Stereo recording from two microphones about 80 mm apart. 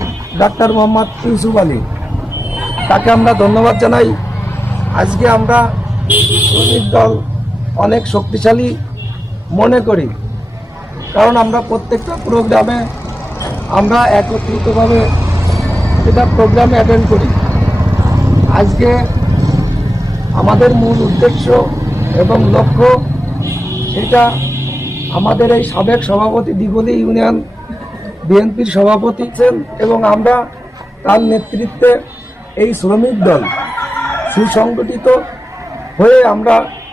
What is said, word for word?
Doctor Mohammad Yusuf Ali, তাকে আমরা ধন্যবাদ জানাই। আজকে আমরা শ্রমিক দল অনেক শক্তিশালী মনে করি, কারণ আমরা প্রত্যেকটা প্রোগ্রামে আমরা একত্রিতভাবে এটা প্রোগ্রামে অ্যাটেন্ড করি। আজকে আমাদের মূল উদ্দেশ্য এবং লক্ষ্য সেটা আমাদের এই সাবেক সভাপতি দিঘলি ইউনিয়ন বিএনপির সভাপতি এবং আমরা তার নেতৃত্বে এই শ্রমিক দল সুসংগঠিত হয়ে আমরা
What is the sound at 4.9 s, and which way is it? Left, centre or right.
Speech, centre.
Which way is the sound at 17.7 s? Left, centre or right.
Right.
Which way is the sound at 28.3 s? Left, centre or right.
Centre.